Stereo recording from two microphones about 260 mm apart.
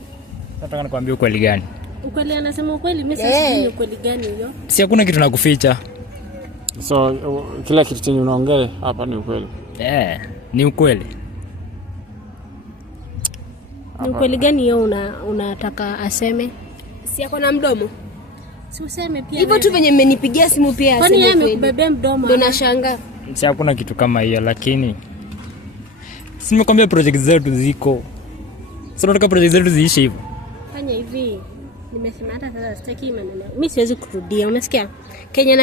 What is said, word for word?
Nataka nikwambie ukweli gani? Ukweli anasema ukweli, mimi sasa ukweli gani hiyo? Si hakuna kitu nakuficha. So kila kitu chenye unaongea hapa ni ukweli. Eh, ni ukweli. Ni ukweli gani hiyo una unataka aseme? Si yako na mdomo? Si useme pia. Hivyo tu venye mmenipigia simu pia aseme. Kwani yeye amekubebea mdomo? Ndio nashangaa. Si hakuna kitu kama hiyo, lakini si nimekwambia project zetu ziko. Sasa nataka project zetu ziishe hivyo. Fanya hivi. Nimesema hata sasa sitaki maneno. Mimi siwezi kurudia, umesikia? Kenya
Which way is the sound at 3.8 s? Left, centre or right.
Right.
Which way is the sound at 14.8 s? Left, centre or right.
Centre.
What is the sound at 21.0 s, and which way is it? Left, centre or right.
Speech, right.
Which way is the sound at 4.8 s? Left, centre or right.
Left.